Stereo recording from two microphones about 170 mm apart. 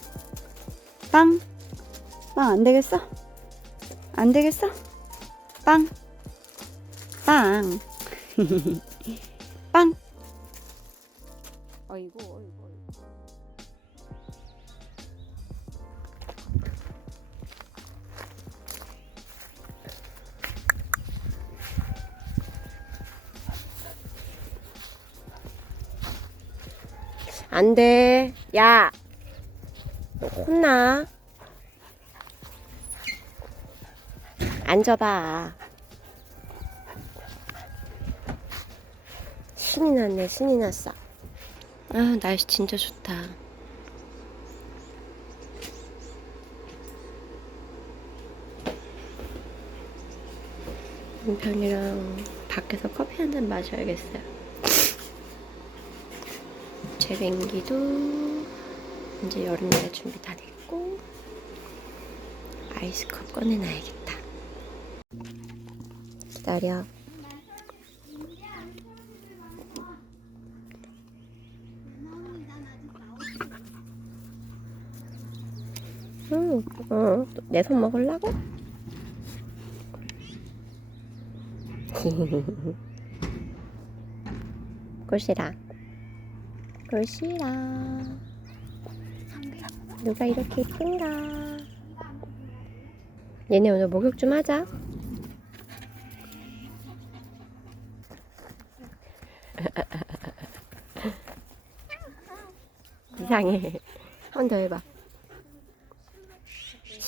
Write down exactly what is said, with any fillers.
빵. 빵 안 되겠어? 안 되겠어? 빵. 빵. 빵. 어이구, 어이구, 어이구. 안 돼. 야. 너 혼나. 앉아봐. 신이 났네, 신이 났어. 아, 날씨 진짜 좋다. 남편이랑 밖에서 커피 한잔 마셔야겠어요. 제 뱅기도 이제 여름날 준비 다 됐고, 아이스컵 꺼내놔야겠다. 기다려. 응, 어, 내 손 먹으려고? 꼴씨라. 꼴씨라. 누가 이렇게 이쁜가? 얘네 오늘 목욕 좀 하자. 이상해. 한 번 더 해봐.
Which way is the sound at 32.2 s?
20° right (ahead or behind).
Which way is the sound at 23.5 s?
20° right (ahead or behind).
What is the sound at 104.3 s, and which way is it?
Speech, 25° right (ahead or behind).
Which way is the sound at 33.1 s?
90° right.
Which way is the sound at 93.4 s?
5° right (ahead or behind).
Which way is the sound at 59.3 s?
5° left (ahead or behind).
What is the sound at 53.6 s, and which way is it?
Speech, 5° left (ahead or behind).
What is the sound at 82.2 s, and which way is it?
Speech, 10° right (ahead or behind).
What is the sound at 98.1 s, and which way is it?
Run, 15° right (ahead or behind).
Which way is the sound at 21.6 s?
15° right (ahead or behind).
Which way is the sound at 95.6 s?
65° right (ahead or behind).